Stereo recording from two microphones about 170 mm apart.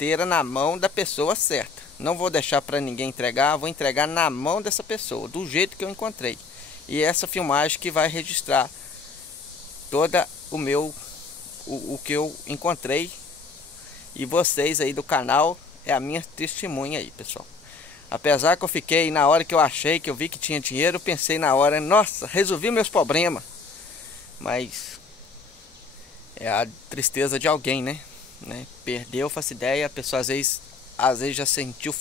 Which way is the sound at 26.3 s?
10° left (ahead or behind).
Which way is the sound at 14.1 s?
10° left (ahead or behind).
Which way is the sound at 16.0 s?
10° left (ahead or behind).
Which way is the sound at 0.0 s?
10° left (ahead or behind).